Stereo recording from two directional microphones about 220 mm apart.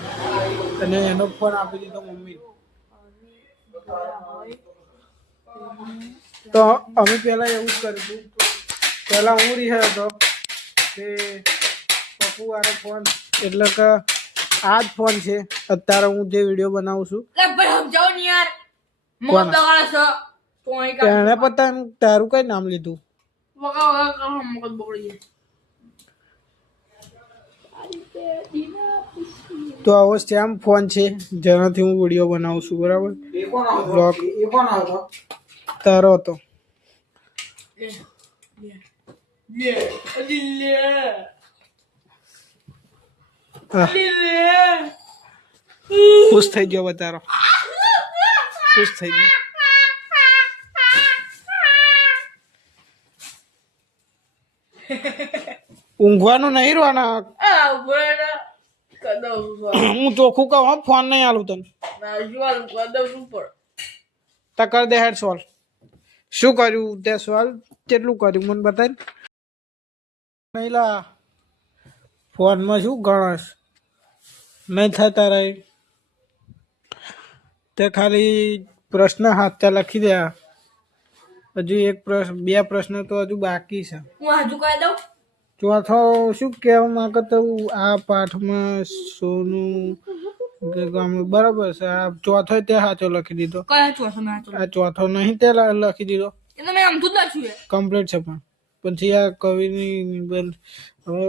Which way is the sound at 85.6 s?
5° right (ahead or behind).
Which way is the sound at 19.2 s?
5° right (ahead or behind).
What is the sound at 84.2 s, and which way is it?
A woman's voice, 50° right (ahead or behind).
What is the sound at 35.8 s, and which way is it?
Speech, 5° left (ahead or behind).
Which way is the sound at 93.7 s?
45° right (ahead or behind).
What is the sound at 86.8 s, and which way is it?
Speech, 25° right (ahead or behind).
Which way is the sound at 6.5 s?
10° left (ahead or behind).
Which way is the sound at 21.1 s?
20° left (ahead or behind).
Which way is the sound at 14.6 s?
10° left (ahead or behind).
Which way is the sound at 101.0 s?
15° right (ahead or behind).